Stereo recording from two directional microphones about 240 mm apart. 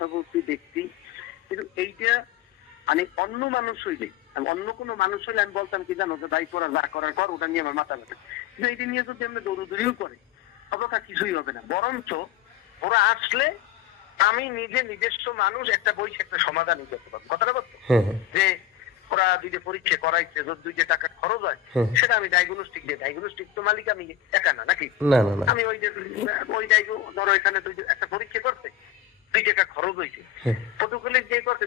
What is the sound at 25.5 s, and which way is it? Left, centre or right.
A man's voice, left.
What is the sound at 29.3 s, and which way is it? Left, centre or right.
A man's voice, left.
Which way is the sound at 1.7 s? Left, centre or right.
Left.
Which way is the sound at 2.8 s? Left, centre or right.
Left.